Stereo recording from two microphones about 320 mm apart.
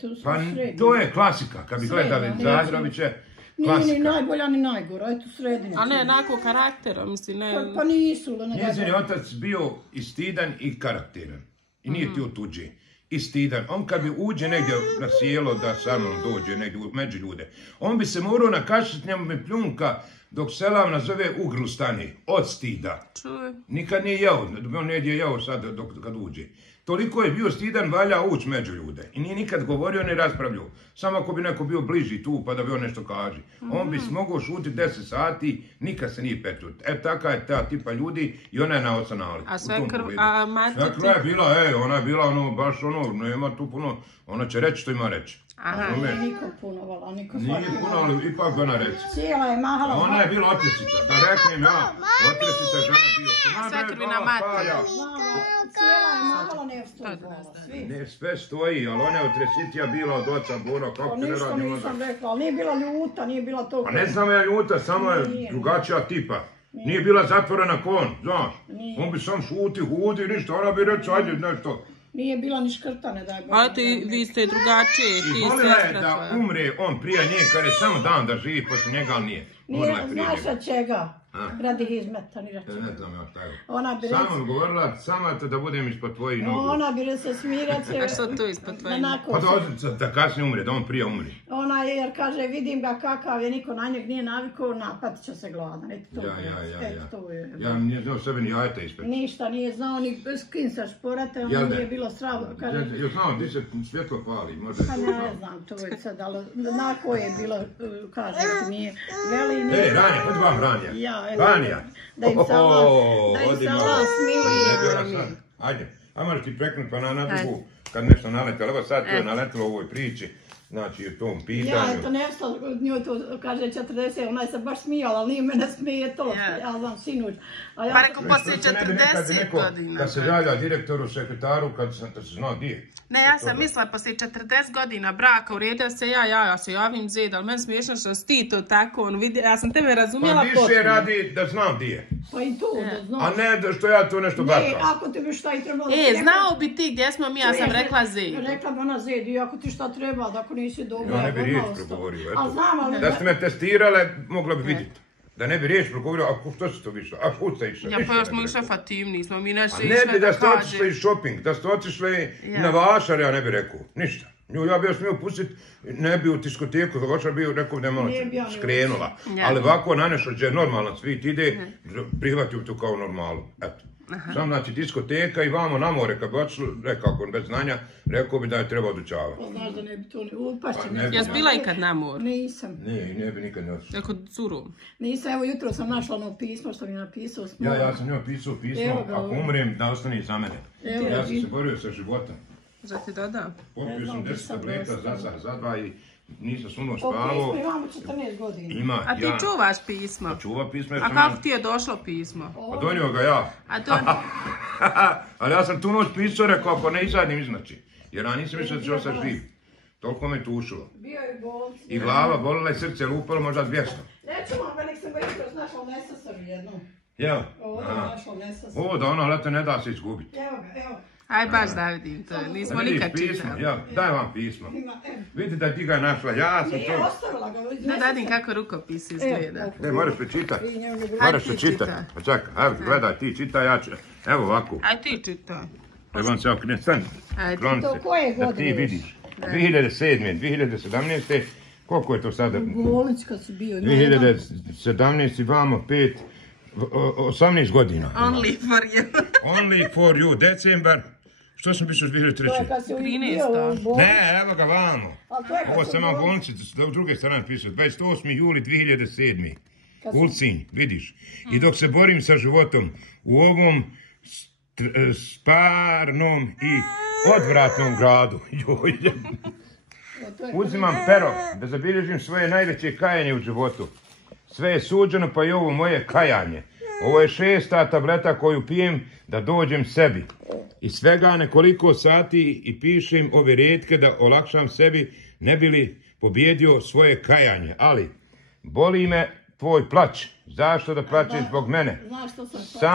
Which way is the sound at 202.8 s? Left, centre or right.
Centre.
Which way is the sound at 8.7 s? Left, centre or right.
Centre.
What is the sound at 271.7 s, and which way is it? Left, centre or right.
A man's voice, centre.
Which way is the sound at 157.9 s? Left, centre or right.
Centre.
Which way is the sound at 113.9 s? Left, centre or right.
Centre.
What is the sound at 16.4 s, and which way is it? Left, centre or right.
Speech, centre.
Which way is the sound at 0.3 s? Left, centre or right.
Centre.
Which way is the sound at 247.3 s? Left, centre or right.
Centre.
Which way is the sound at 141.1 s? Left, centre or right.
Centre.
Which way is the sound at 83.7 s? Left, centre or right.
Centre.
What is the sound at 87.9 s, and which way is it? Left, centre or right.
Speech, centre.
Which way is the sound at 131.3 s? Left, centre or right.
Centre.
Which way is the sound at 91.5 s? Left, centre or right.
Right.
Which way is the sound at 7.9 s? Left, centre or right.
Centre.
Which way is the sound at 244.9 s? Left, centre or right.
Centre.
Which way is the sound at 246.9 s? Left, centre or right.
Left.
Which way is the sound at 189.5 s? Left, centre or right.
Centre.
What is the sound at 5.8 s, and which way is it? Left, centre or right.
A woman's voice, centre.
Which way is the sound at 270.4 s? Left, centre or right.
Centre.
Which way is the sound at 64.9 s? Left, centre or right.
Centre.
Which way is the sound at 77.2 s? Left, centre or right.
Left.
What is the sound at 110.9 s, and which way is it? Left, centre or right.
A child's voice, centre.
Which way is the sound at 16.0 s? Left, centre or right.
Centre.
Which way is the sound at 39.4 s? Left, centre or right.
Centre.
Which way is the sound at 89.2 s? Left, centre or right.
Centre.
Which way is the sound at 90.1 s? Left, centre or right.
Centre.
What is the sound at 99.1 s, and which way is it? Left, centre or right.
A woman's voice, centre.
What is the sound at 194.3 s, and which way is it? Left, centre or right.
Speech, centre.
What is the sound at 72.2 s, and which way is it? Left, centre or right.
Speech, centre.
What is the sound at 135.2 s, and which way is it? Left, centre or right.
Speech, centre.